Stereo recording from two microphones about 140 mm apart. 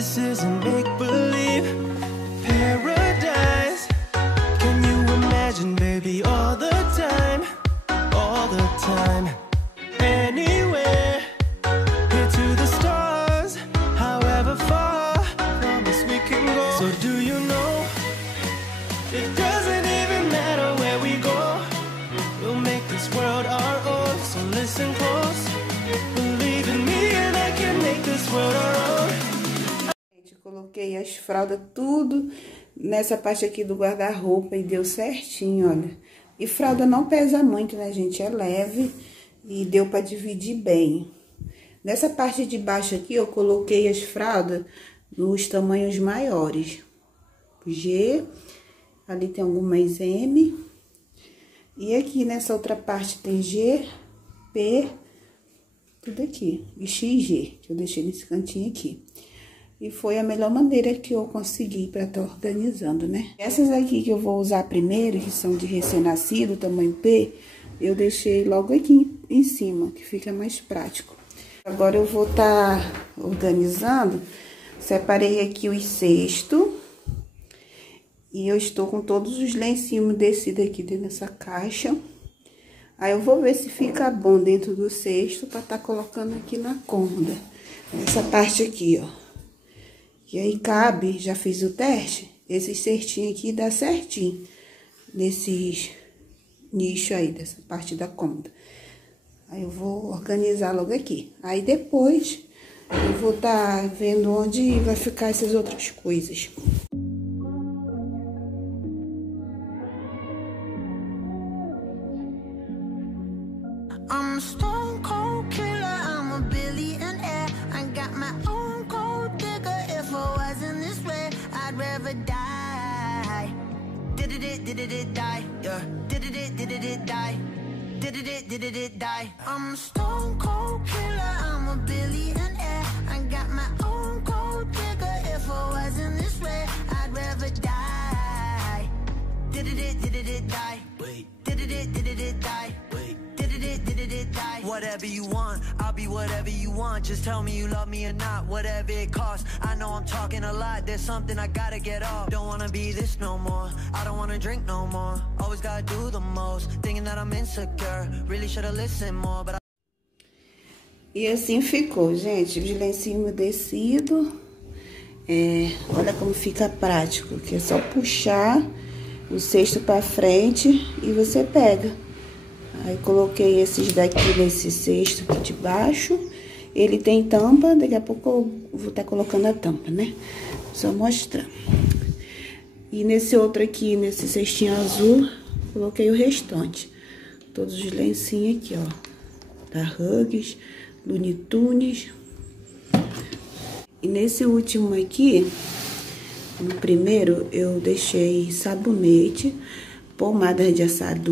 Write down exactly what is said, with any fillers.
This isn't make-believe paradise. Can you imagine, baby, all the time, all the time, anywhere, here to the stars, however far from us we can go. So do you know, it doesn't even matter where we go, we'll make this world our own. So listen close, believe in me and I can make this world our own. Coloquei as fraldas tudo nessa parte aqui do guarda-roupa e deu certinho, olha. E fralda não pesa muito, né, gente? É leve e deu pra dividir bem. Nessa parte de baixo aqui, eu coloquei as fraldas nos tamanhos maiores. G, ali tem algumas M. E aqui nessa outra parte tem G, P, tudo aqui. E X G, que eu deixei nesse cantinho aqui. E foi a melhor maneira que eu consegui para estar organizando, né? Essas aqui que eu vou usar primeiro, que são de recém-nascido, tamanho P, eu deixei logo aqui em cima, que fica mais prático. Agora eu vou estar organizando. Separei aqui os cestos. E eu estou com todos os lencinhos descidos aqui dentro dessa caixa. Aí eu vou ver se fica bom dentro do cesto para estar colocando aqui na cômoda. Essa parte aqui, ó. E aí cabe, já fiz o teste, esse cestinho aqui dá certinho nesses nichos aí, dessa parte da cômoda. Aí eu vou organizar logo aqui. Aí depois eu vou estar vendo onde vai ficar essas outras coisas. I'm a stone cold killer, I'm a billionaire. I got my own gold digger. If I wasn't this way, I'd rather die. Did it, it, did it, it die, yeah. Did it, it, did it, it die. Did it, it, did it, it die. I'm a stone cold killer, I'm a billionaire. I got my own gold digger. If I wasn't this way, I'd rather die. Did it, it, did it, it die. Wait. Did it, it, did it, it die. Wait. Did it, it, did it, it die. Whatever you want, I'll be whatever you want. Just tell me you love me or not, whatever it costs. I know I'm talking a lot, there's something I gotta get off. Don't wanna be this no more, I don't wanna drink no more. Always gotta do the most, thinking that I'm insecure. Really should've listened more, but I... E assim ficou, gente, de lencinho descido. É, olha como fica prático, que é só puxar o cesto pra frente e você pega. Aí coloquei esses daqui nesse cesto aqui de baixo. Ele tem tampa, daqui a pouco eu vou estar colocando a tampa, né? Só mostrar. E nesse outro aqui, nesse cestinho azul, coloquei o restante. Todos os lencinhos aqui, ó. Da Huggies, Looney Tunes. E nesse último aqui, no primeiro, eu deixei sabonete, pomada de assadura.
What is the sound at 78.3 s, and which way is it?
Speech, 5° left (ahead or behind).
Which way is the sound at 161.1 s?
Centre (ahead or behind).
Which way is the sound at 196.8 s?
5° right (ahead or behind).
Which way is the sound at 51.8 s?
Centre (ahead or behind).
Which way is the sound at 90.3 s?
5° left (ahead or behind).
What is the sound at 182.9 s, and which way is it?
Speech, 5° left (ahead or behind).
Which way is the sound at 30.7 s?
5° right (ahead or behind).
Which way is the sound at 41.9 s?
Centre (ahead or behind).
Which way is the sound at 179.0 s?
Centre (ahead or behind).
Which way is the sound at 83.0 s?
5° left (ahead or behind).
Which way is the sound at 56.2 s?
Centre (ahead or behind).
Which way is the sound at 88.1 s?
Centre (ahead or behind).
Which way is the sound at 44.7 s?
Centre (ahead or behind).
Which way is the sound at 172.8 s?
Centre (ahead or behind).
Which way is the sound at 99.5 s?
5° left (ahead or behind).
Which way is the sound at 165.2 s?
5° left (ahead or behind).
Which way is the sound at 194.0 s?
5° right (ahead or behind).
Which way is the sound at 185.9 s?
Centre (ahead or behind).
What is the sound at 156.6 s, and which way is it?
Music, centre (ahead or behind).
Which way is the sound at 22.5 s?
Centre (ahead or behind).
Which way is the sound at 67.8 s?
Centre (ahead or behind).